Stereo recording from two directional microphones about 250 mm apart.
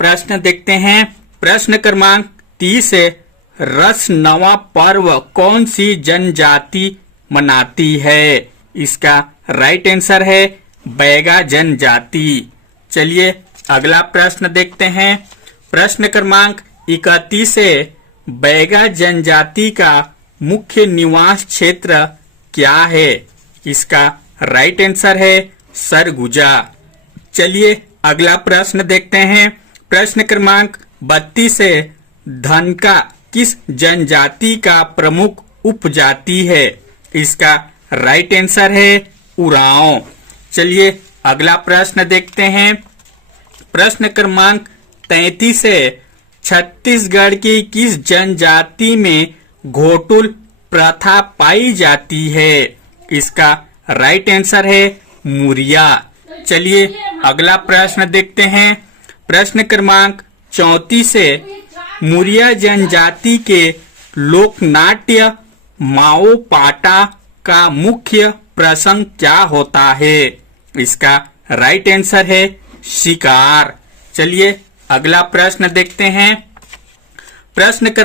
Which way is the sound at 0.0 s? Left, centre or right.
Left.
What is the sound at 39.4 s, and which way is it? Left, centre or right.
Speech, left.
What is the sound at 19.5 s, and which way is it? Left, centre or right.
Speech, left.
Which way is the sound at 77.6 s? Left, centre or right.
Left.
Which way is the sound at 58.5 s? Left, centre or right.
Left.